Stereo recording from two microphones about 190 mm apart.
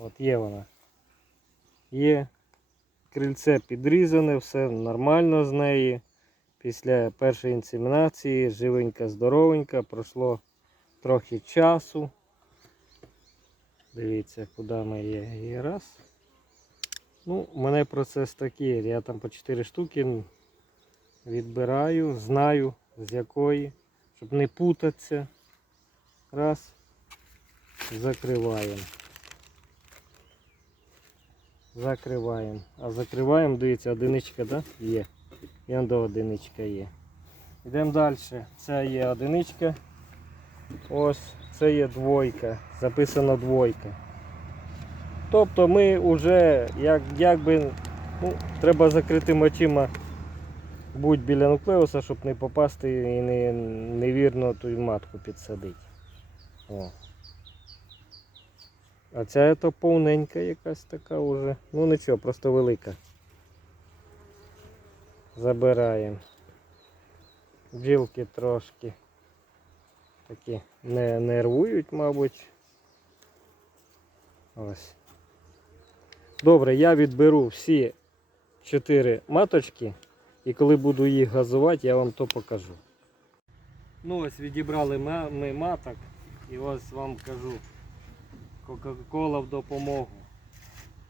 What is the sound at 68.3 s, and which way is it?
Speech, 5° left (ahead or behind).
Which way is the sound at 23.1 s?
10° left (ahead or behind).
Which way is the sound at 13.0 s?
10° right (ahead or behind).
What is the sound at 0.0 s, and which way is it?
Speech, 15° left (ahead or behind).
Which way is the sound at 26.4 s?
15° left (ahead or behind).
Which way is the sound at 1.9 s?
15° left (ahead or behind).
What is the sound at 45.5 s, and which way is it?
Speech, 10° left (ahead or behind).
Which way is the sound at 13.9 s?
20° left (ahead or behind).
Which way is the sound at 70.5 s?
10° left (ahead or behind).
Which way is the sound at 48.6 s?
10° left (ahead or behind).